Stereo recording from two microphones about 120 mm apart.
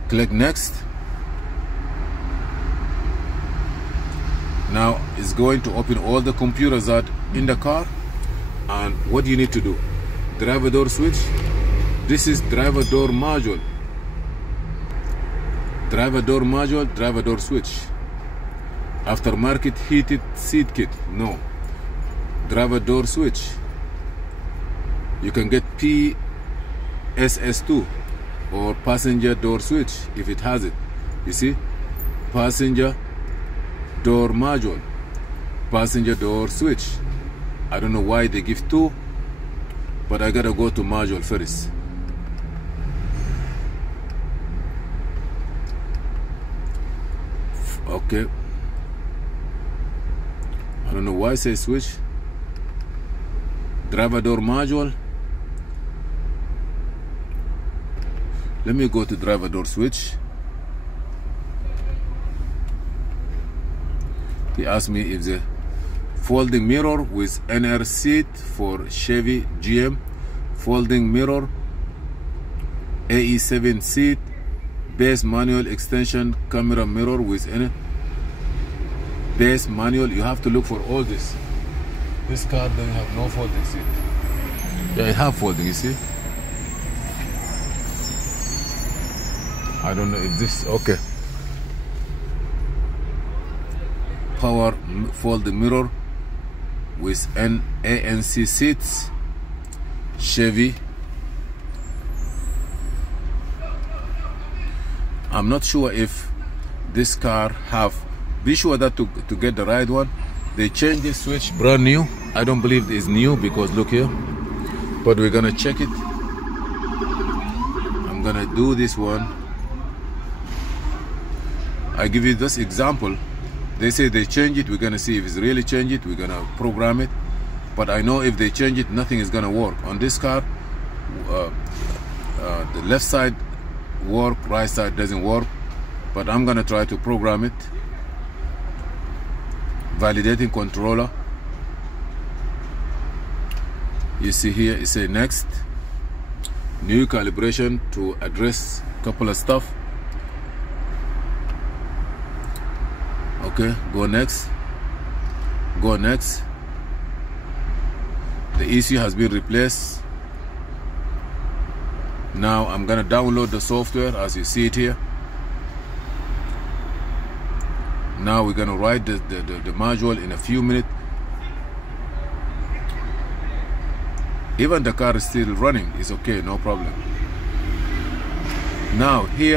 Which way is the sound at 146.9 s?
15° left (ahead or behind).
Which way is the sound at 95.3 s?
15° left (ahead or behind).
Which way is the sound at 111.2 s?
65° left (ahead or behind).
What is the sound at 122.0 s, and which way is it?
Speech, 25° left (ahead or behind).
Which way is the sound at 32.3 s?
10° left (ahead or behind).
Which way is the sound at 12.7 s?
Centre (ahead or behind).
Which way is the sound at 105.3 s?
20° left (ahead or behind).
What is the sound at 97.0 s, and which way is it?
Speech, 20° left (ahead or behind).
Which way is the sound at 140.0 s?
20° left (ahead or behind).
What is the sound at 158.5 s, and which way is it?
Speech, 20° left (ahead or behind).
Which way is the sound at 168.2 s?
20° left (ahead or behind).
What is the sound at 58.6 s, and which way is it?
Speech, 10° left (ahead or behind).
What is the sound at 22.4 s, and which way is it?
Speech, 5° left (ahead or behind).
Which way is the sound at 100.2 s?
30° left (ahead or behind).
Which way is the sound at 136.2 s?
20° left (ahead or behind).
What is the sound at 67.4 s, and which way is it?
Speech, 10° left (ahead or behind).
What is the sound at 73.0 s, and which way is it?
Speech, 15° left (ahead or behind).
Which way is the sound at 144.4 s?
20° left (ahead or behind).